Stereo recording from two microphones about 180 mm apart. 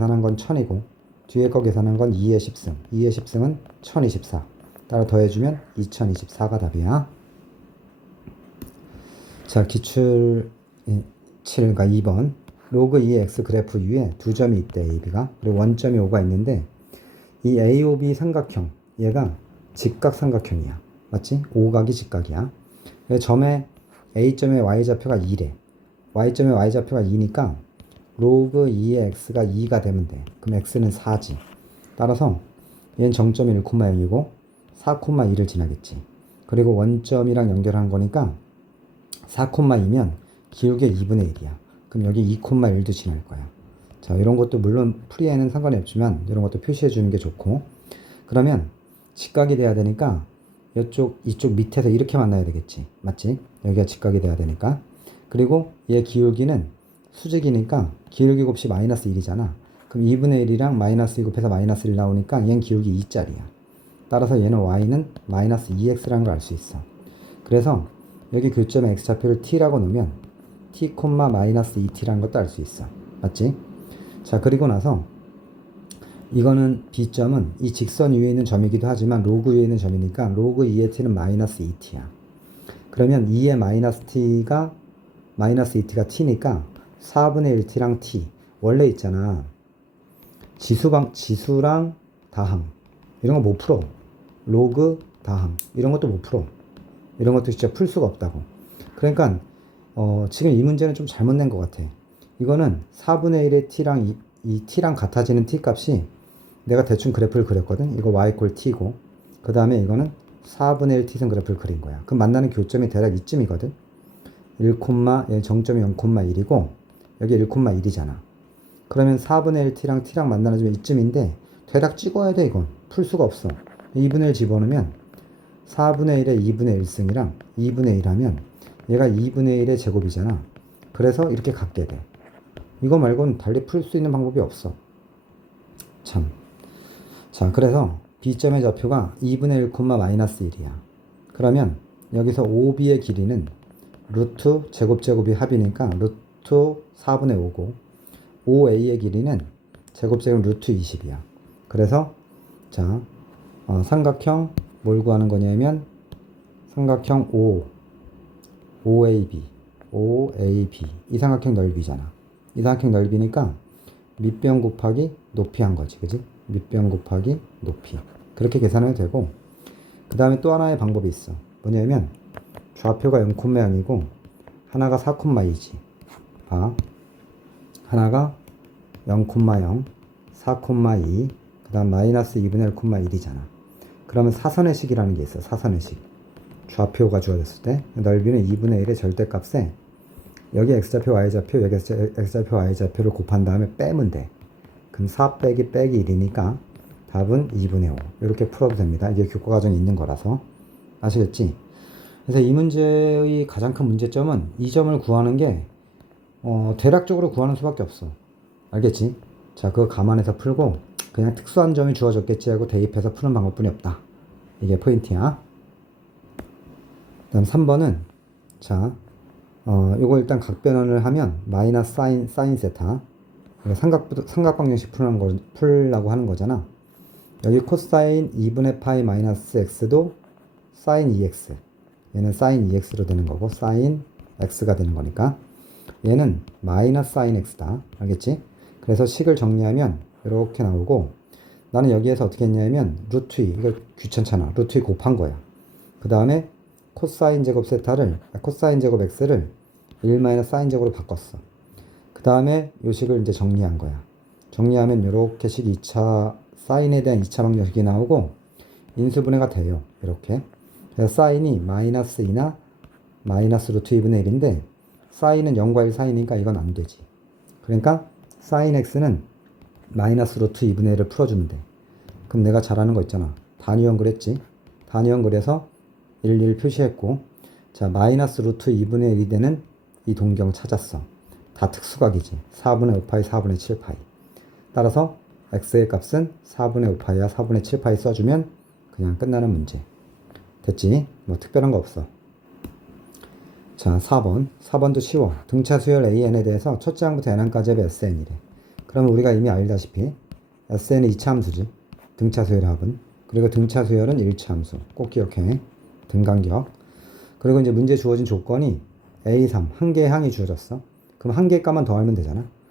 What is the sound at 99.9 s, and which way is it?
Speech, 20° right (ahead or behind).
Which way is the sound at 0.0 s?
25° right (ahead or behind).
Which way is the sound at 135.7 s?
25° right (ahead or behind).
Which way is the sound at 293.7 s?
25° right (ahead or behind).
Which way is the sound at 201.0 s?
25° right (ahead or behind).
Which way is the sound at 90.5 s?
20° right (ahead or behind).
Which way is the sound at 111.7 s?
20° right (ahead or behind).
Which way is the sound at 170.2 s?
25° right (ahead or behind).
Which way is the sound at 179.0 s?
15° right (ahead or behind).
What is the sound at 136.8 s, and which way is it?
Speech, 30° right (ahead or behind).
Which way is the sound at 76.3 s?
25° right (ahead or behind).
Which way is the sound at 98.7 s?
20° right (ahead or behind).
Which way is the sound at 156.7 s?
30° right (ahead or behind).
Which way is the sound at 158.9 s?
30° right (ahead or behind).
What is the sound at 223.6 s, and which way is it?
Speech, 20° right (ahead or behind).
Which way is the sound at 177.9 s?
20° right (ahead or behind).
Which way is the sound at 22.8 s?
25° right (ahead or behind).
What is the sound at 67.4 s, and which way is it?
Speech, 30° right (ahead or behind).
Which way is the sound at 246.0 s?
25° right (ahead or behind).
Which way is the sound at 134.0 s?
25° right (ahead or behind).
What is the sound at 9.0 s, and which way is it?
Speech, 25° right (ahead or behind).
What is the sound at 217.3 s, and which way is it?
Speech, 25° right (ahead or behind).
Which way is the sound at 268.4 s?
20° right (ahead or behind).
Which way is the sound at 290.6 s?
25° right (ahead or behind).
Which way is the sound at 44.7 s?
25° right (ahead or behind).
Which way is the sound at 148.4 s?
25° right (ahead or behind).